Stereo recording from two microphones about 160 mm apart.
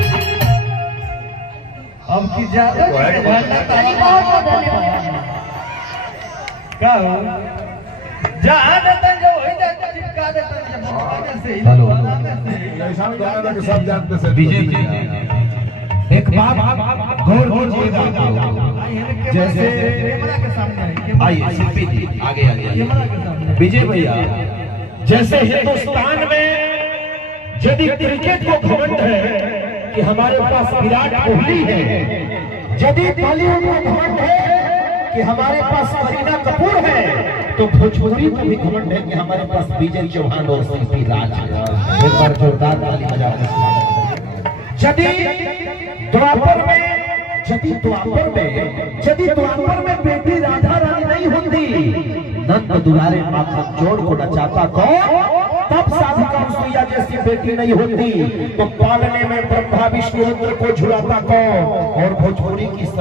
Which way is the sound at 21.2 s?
50° right (ahead or behind).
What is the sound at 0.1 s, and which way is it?
Music, 35° right (ahead or behind).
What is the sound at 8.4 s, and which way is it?
Music, 50° right (ahead or behind).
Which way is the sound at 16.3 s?
55° right (ahead or behind).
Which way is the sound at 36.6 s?
45° right (ahead or behind).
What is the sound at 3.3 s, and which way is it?
Speech, 40° right (ahead or behind).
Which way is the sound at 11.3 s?
45° right (ahead or behind).